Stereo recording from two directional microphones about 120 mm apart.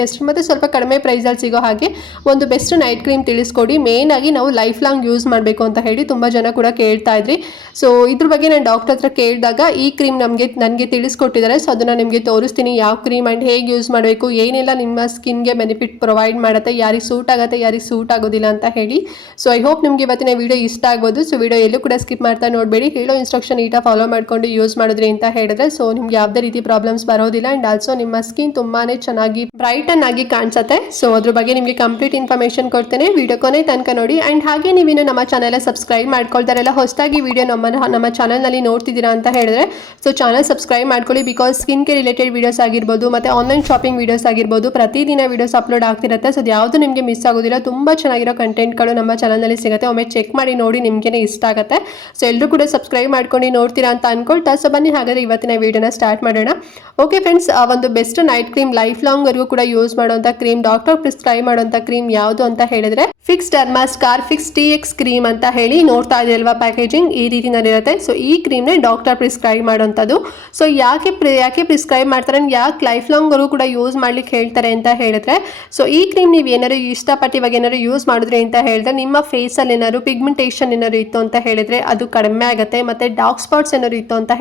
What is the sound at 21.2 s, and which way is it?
Speech, 35° left (ahead or behind).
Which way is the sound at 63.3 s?
30° left (ahead or behind).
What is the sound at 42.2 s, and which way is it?
A woman's voice, 35° left (ahead or behind).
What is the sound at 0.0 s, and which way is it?
Speech, 35° left (ahead or behind).